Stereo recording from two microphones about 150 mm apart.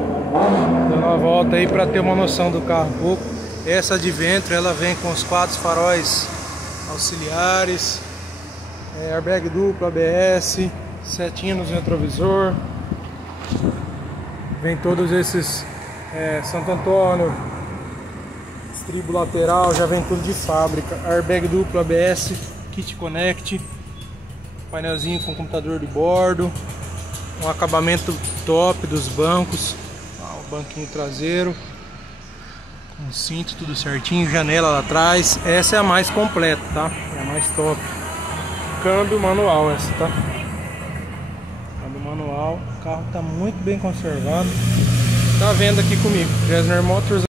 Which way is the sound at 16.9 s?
15° left (ahead or behind).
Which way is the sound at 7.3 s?
40° left (ahead or behind).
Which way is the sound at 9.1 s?
15° left (ahead or behind).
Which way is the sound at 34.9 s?
30° left (ahead or behind).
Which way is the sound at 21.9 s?
5° right (ahead or behind).